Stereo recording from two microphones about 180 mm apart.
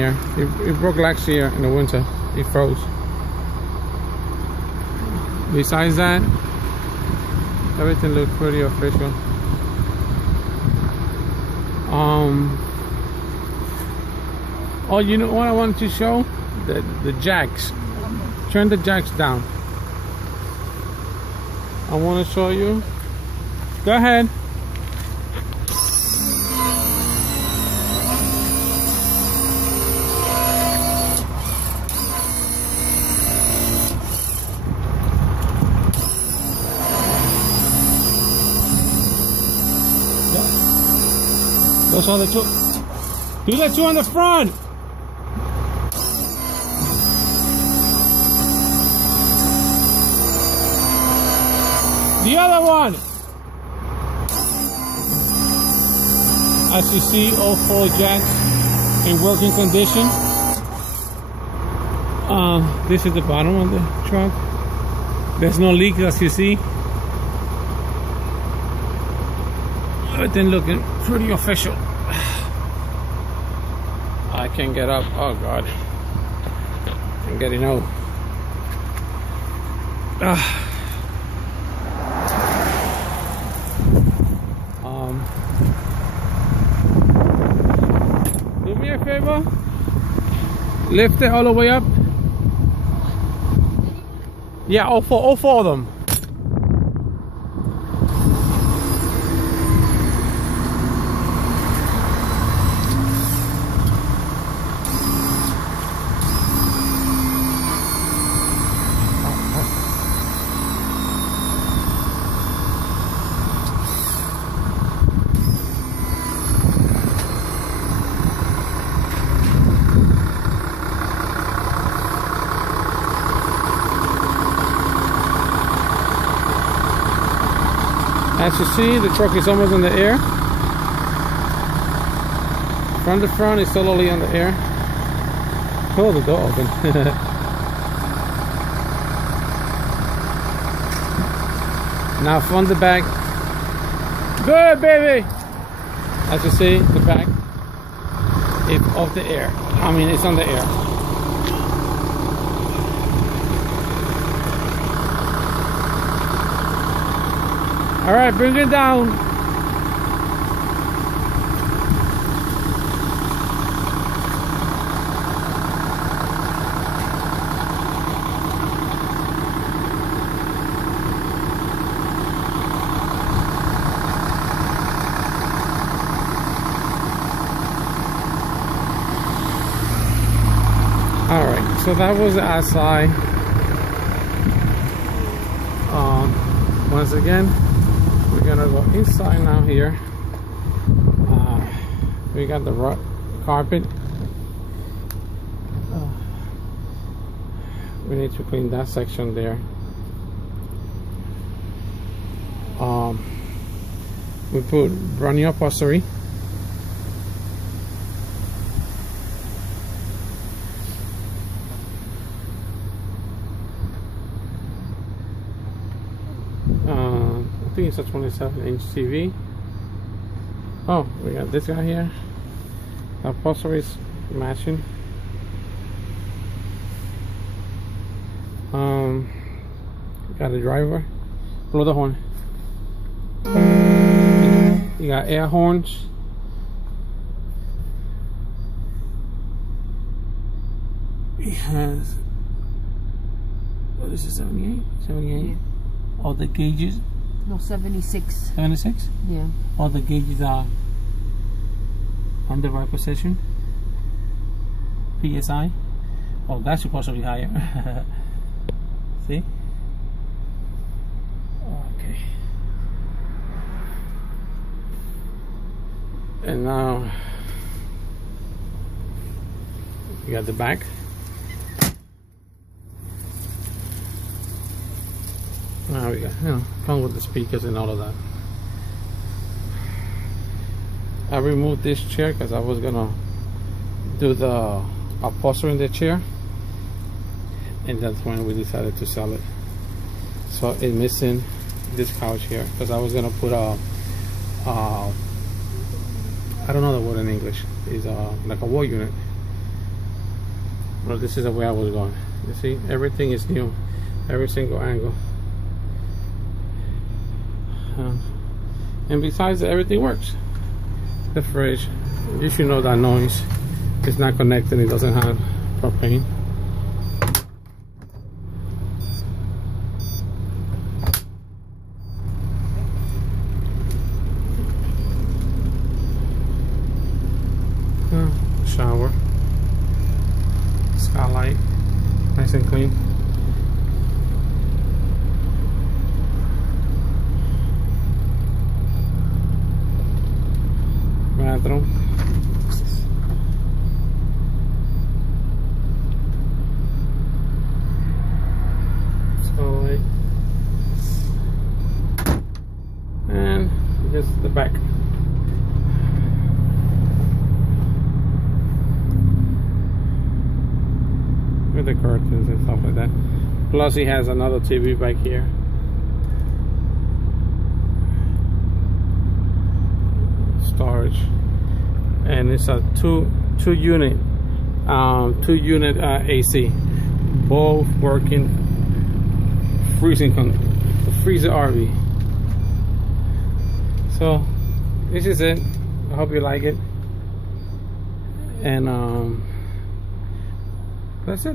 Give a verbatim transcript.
Yeah, it, it broke last year in the winter. It froze. Besides that, everything looks pretty official. Um. Oh, you know what I wanted to show? The the jacks. Turn the jacks down. I want to show you. Go ahead. Those are the two. Do the two on the front. The other one. As you see, all four jacks in working condition. Uh, this is the bottom of the truck. There's no leak, as you see. Everything looking pretty official. I can't get up. Oh God, I'm getting out. Ah. Um, do me a favor. Lift it all the way up. Yeah, all four, all four of them. As you see, the truck is almost in the air. From the front, it's totally in the air. Oh, the door open. Now from the back. Good, baby! As you see, the back is off the air. I mean, it's on the air. All right, bring it down. All right, so that was the outside. Um, once again, we're gonna go inside now here. Uh, we got the rug carpet. Uh, we need to clean that section there. Um, we put brand new upholstery. Uh, I think it's a twenty-seven inch T V. Oh, we got this guy here. The upholstery is matching. Um, got a driver. Blow the horn. You got air horns. He has. What is it? seventy-eight? seventy-eight? Yeah. All the gauges? No, seventy-six. seventy-six? Yeah. All the gauges are on the right position. P S I. Oh, that's supposed to be higher. See? Okay. And now you got the back. Now we got, you know, come with the speakers and all of that. I removed this chair because I was gonna do the upholstery in the chair, and that's when we decided to sell it. So it's missing this couch here because I was gonna put a, uh, I don't know the word in English. It's a, like a wall unit. But this is the way I was going. You see, everything is new, every single angle. Uh, and besides, everything works. The fridge, you should know that noise. It's not connected. It doesn't have propane. Uh, shower, skylight, nice and clean. Bathroom. Skylight. And just the back. With the curtains and stuff like that. Plus he has another T V back here. Storage, and it's a two two unit um two unit uh, A C, both working. Freezing con freezer R V. So this is it. I hope you like it, and um that's it.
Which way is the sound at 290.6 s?
10° left (ahead or behind).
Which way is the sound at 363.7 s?
5° right (ahead or behind).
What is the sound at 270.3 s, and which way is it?
Speech, 10° left (ahead or behind).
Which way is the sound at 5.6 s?
Centre (ahead or behind).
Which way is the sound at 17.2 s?
5° left (ahead or behind).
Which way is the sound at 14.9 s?
5° left (ahead or behind).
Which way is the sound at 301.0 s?
5° left (ahead or behind).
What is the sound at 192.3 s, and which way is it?
Speech, 5° left (ahead or behind).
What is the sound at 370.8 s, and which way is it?
Vehicle, 10° right (ahead or behind).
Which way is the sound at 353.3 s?
5° left (ahead or behind).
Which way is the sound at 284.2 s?
5° left (ahead or behind).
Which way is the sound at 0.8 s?
5° right (ahead or behind).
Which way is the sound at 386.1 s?
15° left (ahead or behind).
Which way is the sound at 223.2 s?
Centre (ahead or behind).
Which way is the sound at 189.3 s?
10° left (ahead or behind).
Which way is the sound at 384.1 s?
Centre (ahead or behind).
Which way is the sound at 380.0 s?
10° left (ahead or behind).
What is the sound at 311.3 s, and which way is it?
Speech, 5° left (ahead or behind).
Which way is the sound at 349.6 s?
15° right (ahead or behind).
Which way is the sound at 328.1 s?
10° left (ahead or behind).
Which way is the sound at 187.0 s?
15° left (ahead or behind).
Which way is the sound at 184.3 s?
55° left (ahead or behind).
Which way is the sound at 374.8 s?
30° left (ahead or behind).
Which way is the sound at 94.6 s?
5° right (ahead or behind).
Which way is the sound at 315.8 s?
30° left (ahead or behind).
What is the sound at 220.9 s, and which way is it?
Speech, 5° right (ahead or behind).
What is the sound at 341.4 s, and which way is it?
Vehicle, 10° left (ahead or behind).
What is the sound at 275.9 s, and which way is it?
A man's voice, centre (ahead or behind).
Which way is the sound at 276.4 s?
10° left (ahead or behind).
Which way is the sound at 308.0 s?
Centre (ahead or behind).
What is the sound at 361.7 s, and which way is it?
Vehicle, 10° left (ahead or behind).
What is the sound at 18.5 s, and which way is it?
Speech, 5° right (ahead or behind).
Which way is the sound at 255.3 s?
Centre (ahead or behind).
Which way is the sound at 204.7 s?
5° left (ahead or behind).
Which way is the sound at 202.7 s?
10° left (ahead or behind).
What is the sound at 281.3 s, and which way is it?
Speech, centre (ahead or behind).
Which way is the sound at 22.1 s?
5° right (ahead or behind).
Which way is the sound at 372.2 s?
Centre (ahead or behind).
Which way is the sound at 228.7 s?
5° left (ahead or behind).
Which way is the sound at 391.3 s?
10° left (ahead or behind).